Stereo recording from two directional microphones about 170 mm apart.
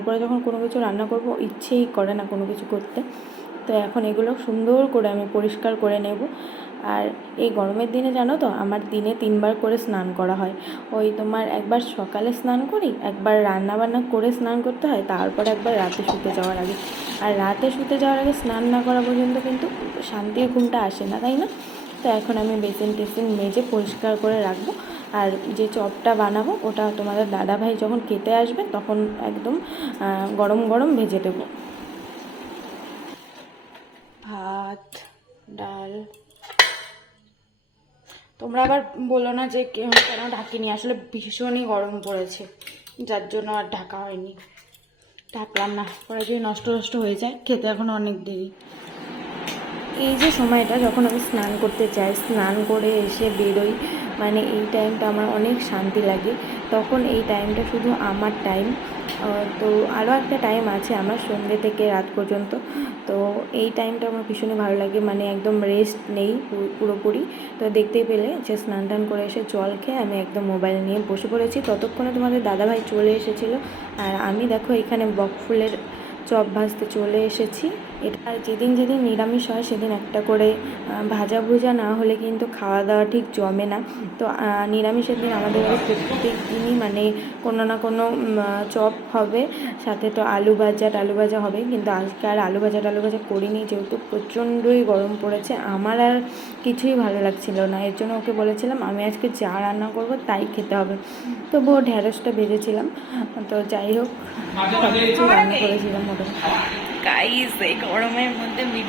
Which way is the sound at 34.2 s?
20° right (ahead or behind).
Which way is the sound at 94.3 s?
10° right (ahead or behind).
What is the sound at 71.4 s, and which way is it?
Speech, 10° right (ahead or behind).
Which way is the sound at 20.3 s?
5° right (ahead or behind).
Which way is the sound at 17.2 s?
5° right (ahead or behind).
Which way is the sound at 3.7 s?
10° right (ahead or behind).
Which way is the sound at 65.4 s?
15° right (ahead or behind).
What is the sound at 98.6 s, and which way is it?
A woman's voice, 10° right (ahead or behind).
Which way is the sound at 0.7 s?
10° right (ahead or behind).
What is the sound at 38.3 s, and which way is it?
Dishes, 20° right (ahead or behind).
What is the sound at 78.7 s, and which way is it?
Speech, 10° right (ahead or behind).